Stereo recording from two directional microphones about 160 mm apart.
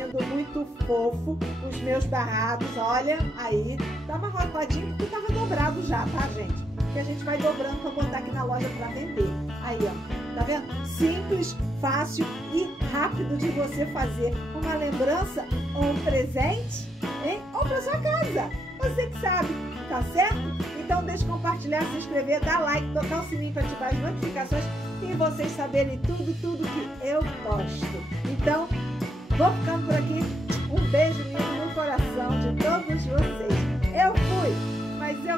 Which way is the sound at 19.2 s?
15° right (ahead or behind).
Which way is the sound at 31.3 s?
Centre (ahead or behind).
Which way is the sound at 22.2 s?
15° right (ahead or behind).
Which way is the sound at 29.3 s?
Centre (ahead or behind).